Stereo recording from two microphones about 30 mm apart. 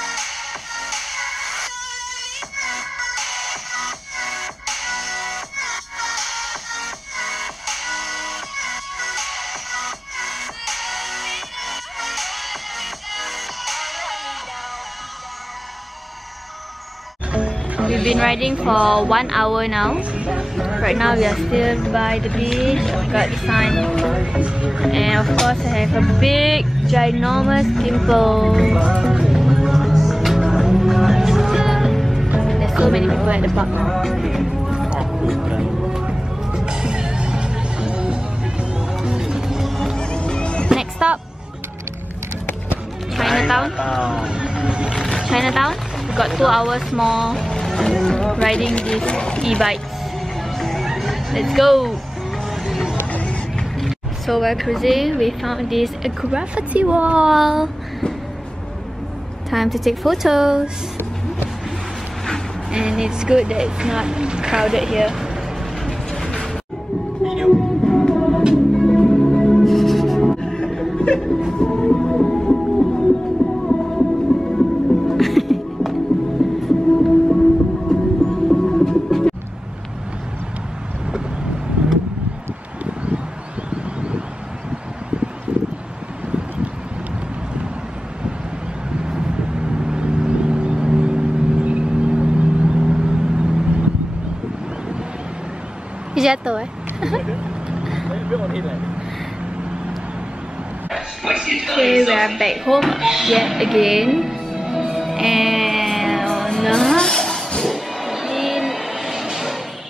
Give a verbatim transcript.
We've been riding for one hour now. Right now we are still by the beach, got the sun, and of course I have a big, ginormous dimple. There's so many people at the park now. Next stop, Chinatown. Chinatown. We got two hours more riding these e-bikes. Let's go! So while cruising, we found this graffiti wall. Time to take photos. And it's good that it's not crowded here. Jatuh eh. Okay, we are back home yet again, and uh,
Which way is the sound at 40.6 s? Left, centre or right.
Centre.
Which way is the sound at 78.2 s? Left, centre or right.
Centre.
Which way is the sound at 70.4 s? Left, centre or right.
Left.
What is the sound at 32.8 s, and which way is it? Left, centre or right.
Speech, centre.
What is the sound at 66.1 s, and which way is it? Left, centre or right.
Music, centre.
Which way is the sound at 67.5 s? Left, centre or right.
Centre.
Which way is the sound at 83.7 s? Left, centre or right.
Right.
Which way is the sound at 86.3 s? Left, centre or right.
Right.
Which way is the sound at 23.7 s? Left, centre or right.
Centre.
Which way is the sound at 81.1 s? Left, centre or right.
Right.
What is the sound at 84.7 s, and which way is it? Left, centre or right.
Rustling leaves, right.